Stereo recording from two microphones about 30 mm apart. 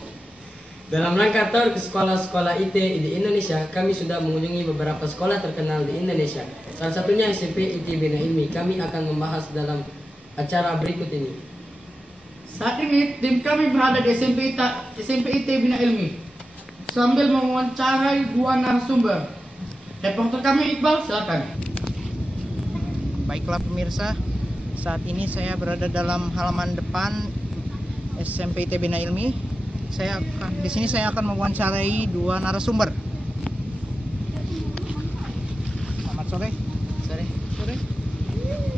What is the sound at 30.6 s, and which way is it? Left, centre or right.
Speech, right.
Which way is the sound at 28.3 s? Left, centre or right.
Right.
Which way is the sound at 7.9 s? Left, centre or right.
Centre.